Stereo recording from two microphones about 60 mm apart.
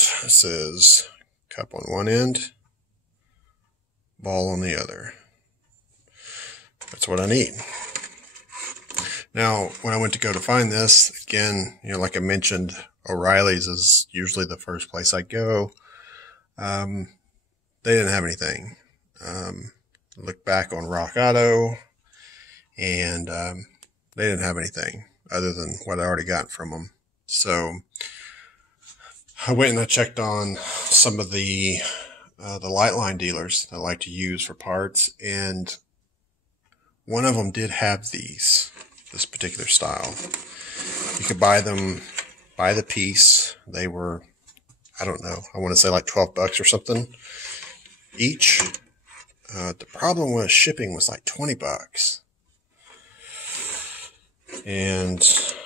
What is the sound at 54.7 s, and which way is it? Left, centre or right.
Speech, centre.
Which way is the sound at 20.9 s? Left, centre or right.
Right.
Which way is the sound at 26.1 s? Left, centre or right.
Right.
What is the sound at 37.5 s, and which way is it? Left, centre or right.
Speech, centre.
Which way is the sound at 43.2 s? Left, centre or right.
Right.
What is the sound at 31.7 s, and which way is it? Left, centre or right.
Speech, centre.